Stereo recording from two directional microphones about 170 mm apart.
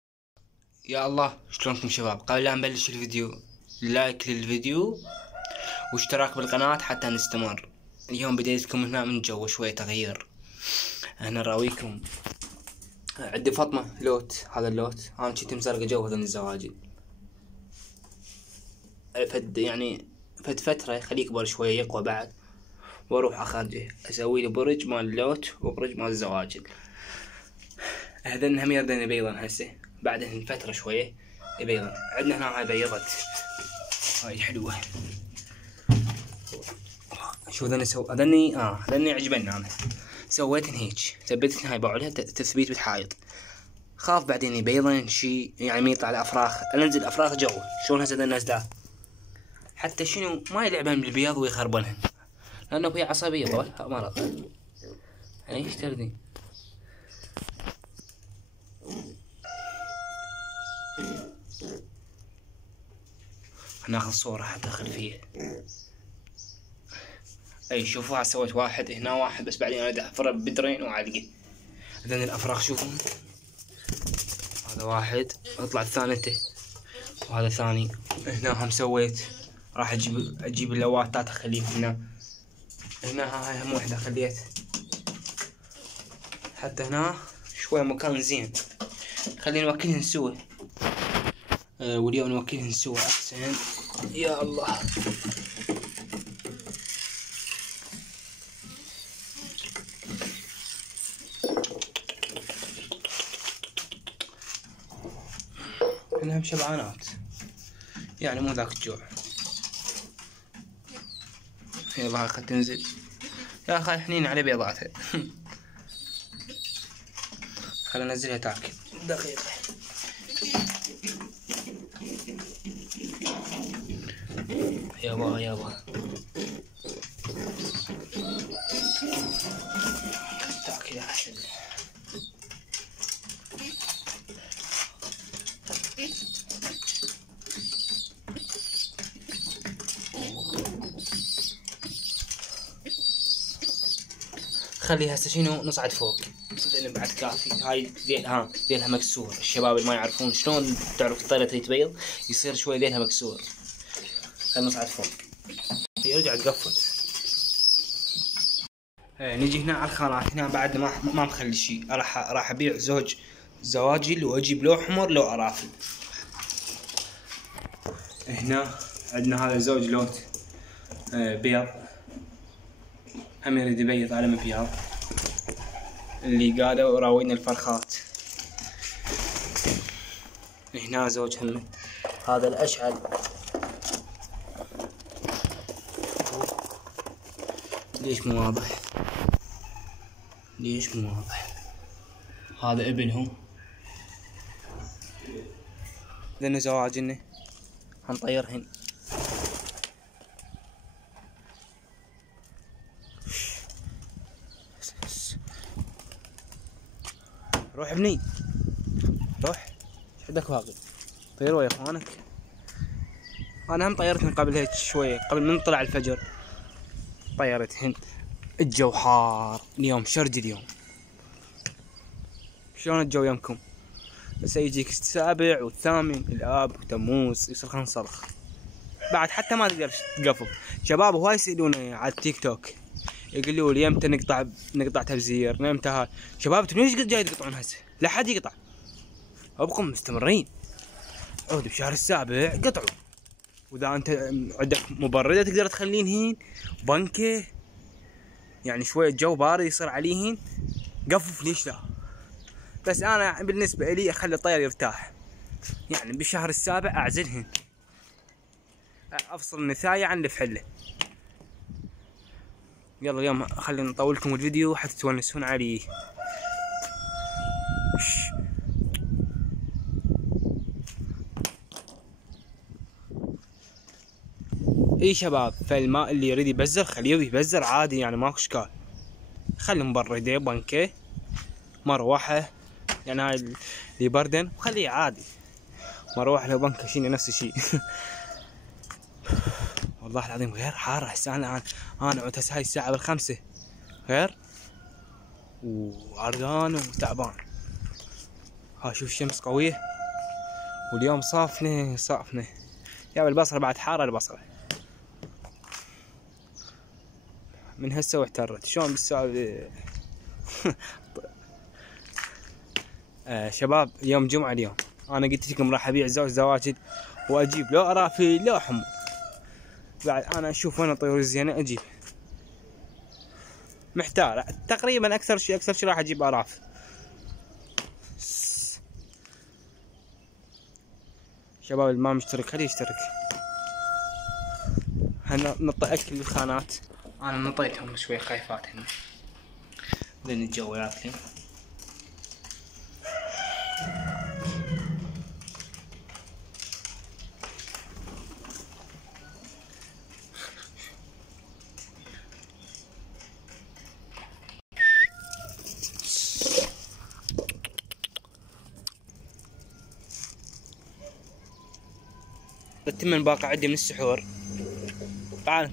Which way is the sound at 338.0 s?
5° left (ahead or behind).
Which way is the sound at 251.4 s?
10° right (ahead or behind).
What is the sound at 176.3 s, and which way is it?
Speech, 5° right (ahead or behind).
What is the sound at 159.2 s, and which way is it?
Speech, 10° right (ahead or behind).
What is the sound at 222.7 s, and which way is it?
Speech, 10° left (ahead or behind).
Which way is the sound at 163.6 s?
15° right (ahead or behind).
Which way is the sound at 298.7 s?
10° left (ahead or behind).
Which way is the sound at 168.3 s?
25° right (ahead or behind).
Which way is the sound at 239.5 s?
10° left (ahead or behind).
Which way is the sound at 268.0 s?
10° right (ahead or behind).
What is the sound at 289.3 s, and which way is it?
Gasp, 5° left (ahead or behind).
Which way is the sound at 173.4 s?
25° right (ahead or behind).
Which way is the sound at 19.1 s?
5° left (ahead or behind).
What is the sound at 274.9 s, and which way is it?
Speech, 5° left (ahead or behind).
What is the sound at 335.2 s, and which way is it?
Speech, 10° left (ahead or behind).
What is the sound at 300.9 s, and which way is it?
Speech, 20° left (ahead or behind).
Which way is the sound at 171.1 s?
25° right (ahead or behind).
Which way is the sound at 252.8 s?
5° right (ahead or behind).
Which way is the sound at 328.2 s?
5° left (ahead or behind).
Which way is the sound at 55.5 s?
5° right (ahead or behind).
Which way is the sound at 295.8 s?
15° left (ahead or behind).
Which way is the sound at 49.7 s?
5° right (ahead or behind).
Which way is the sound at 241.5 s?
15° left (ahead or behind).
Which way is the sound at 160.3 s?
Centre (ahead or behind).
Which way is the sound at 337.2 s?
15° right (ahead or behind).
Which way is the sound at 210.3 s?
30° left (ahead or behind).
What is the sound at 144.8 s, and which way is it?
Speech, 10° right (ahead or behind).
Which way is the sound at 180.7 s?
5° right (ahead or behind).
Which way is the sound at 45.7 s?
15° right (ahead or behind).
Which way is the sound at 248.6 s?
10° right (ahead or behind).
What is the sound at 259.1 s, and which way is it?
Speech, 5° right (ahead or behind).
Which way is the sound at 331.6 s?
5° left (ahead or behind).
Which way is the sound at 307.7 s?
15° left (ahead or behind).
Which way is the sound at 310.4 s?
10° left (ahead or behind).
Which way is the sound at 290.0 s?
5° left (ahead or behind).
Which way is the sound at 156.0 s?
Centre (ahead or behind).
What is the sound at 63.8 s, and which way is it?
Speech, 5° right (ahead or behind).